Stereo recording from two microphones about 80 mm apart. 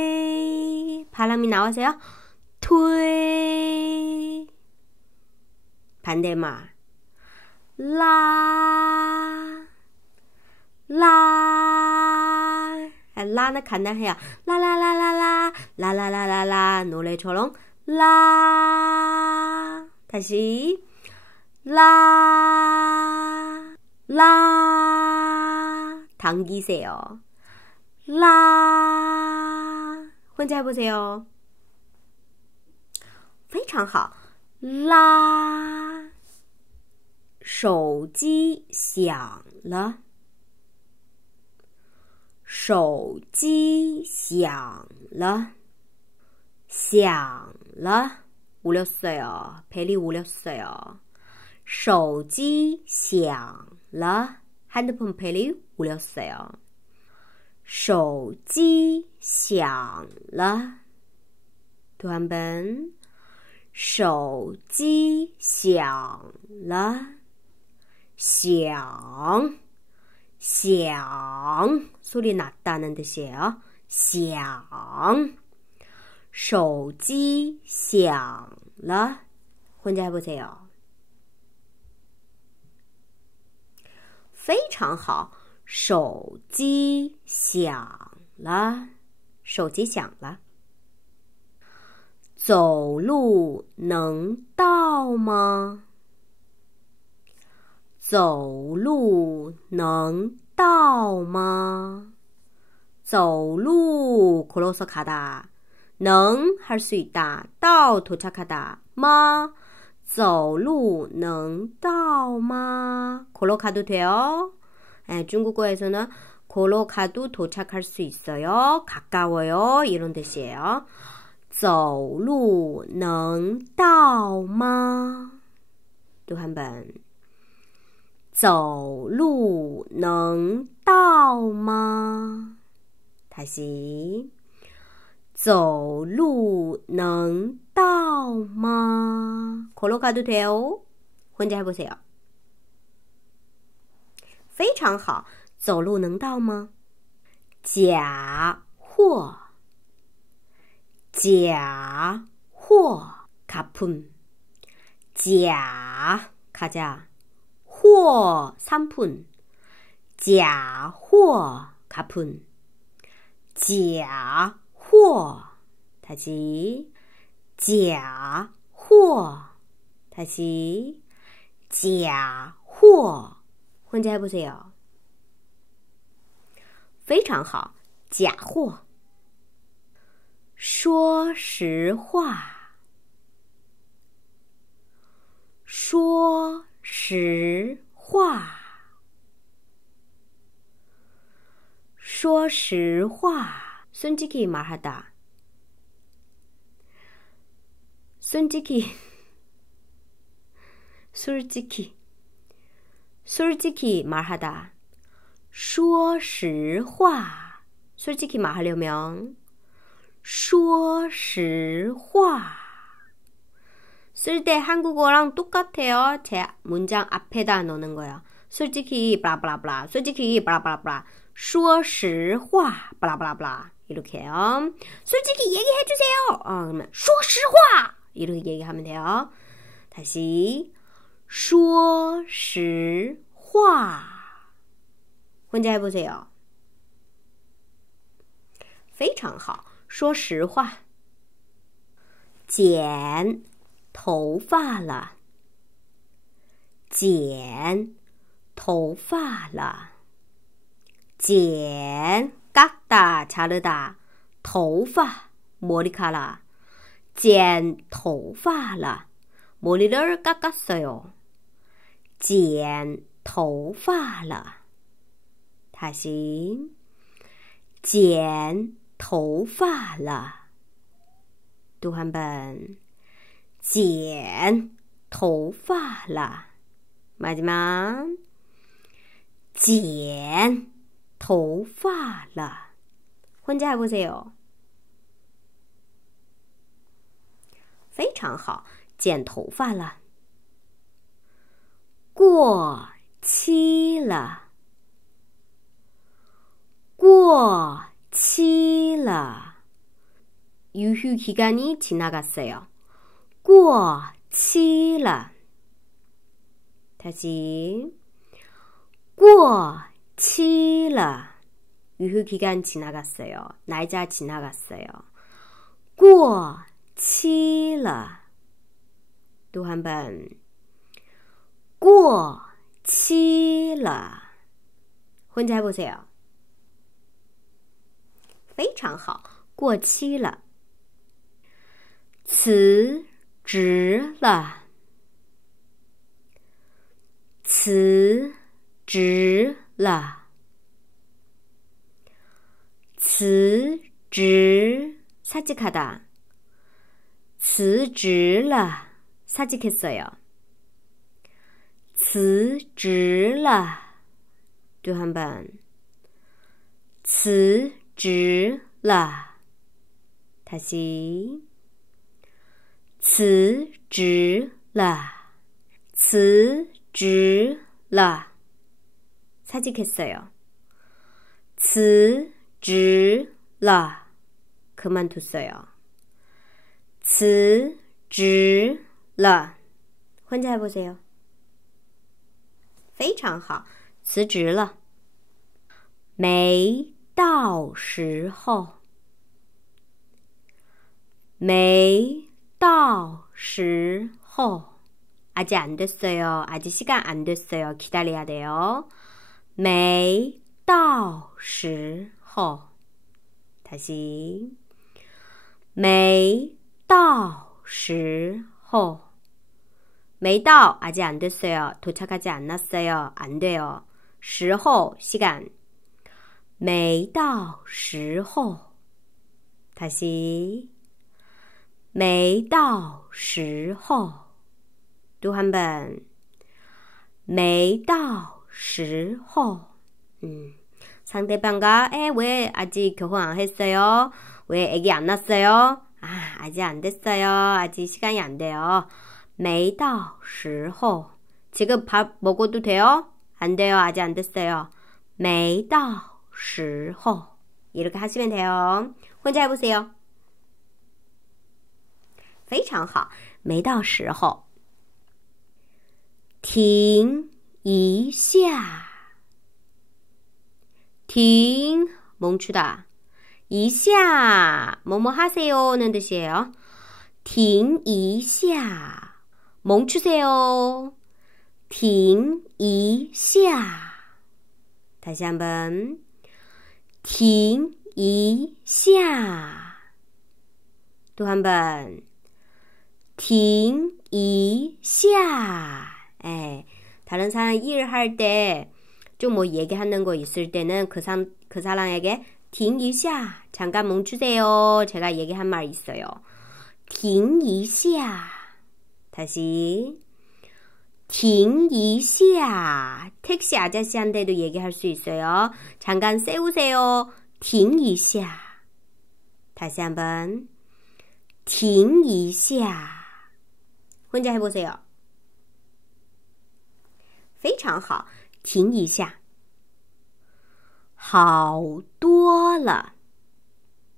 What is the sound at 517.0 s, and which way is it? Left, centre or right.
A woman's voice, left.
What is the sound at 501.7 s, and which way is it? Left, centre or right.
Speech, centre.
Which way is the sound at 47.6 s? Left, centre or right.
Left.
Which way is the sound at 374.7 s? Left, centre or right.
Left.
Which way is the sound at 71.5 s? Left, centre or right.
Left.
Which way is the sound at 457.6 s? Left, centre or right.
Left.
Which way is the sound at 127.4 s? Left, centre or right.
Centre.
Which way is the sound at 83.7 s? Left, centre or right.
Left.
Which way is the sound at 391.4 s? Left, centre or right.
Left.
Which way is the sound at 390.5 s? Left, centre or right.
Left.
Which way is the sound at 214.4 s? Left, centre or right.
Left.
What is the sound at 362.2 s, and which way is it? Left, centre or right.
Whispering, left.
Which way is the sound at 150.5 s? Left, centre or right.
Left.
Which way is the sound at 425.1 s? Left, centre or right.
Left.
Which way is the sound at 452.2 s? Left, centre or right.
Left.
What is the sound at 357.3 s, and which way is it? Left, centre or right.
Speech, left.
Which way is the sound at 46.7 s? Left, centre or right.
Left.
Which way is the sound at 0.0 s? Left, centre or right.
Left.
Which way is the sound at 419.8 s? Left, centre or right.
Left.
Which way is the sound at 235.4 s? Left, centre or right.
Left.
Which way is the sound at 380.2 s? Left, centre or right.
Left.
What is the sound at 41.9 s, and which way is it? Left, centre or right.
Speech, left.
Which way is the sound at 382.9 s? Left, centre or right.
Left.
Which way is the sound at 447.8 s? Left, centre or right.
Left.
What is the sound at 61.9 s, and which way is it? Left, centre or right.
Speech, left.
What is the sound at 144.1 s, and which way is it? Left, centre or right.
A woman's voice, left.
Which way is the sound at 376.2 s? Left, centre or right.
Left.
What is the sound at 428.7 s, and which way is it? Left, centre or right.
A woman's voice, left.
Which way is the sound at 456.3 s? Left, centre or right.
Left.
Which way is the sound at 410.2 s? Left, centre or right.
Left.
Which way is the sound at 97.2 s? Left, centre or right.
Left.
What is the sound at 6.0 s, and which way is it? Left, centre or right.
Speech, left.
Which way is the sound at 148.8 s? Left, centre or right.
Centre.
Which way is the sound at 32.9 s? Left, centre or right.
Left.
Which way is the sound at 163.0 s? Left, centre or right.
Left.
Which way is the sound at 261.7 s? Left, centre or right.
Centre.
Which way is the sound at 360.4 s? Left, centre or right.
Left.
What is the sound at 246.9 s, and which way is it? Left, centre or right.
A woman's voice, left.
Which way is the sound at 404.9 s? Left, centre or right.
Left.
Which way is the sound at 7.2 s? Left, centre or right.
Left.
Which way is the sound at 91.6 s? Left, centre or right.
Left.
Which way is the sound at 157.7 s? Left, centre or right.
Centre.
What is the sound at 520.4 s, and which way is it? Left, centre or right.
A woman's voice, left.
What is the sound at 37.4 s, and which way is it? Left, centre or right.
A woman's voice, left.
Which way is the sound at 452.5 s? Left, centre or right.
Left.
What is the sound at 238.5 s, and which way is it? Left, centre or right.
Speech, left.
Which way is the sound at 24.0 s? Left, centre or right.
Left.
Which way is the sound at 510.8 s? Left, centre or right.
Centre.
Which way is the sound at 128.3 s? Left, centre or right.
Left.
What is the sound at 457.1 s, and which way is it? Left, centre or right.
Speech, centre.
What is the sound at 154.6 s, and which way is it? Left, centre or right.
Whispering, left.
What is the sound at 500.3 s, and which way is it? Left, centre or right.
Whispering, centre.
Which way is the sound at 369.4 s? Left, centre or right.
Left.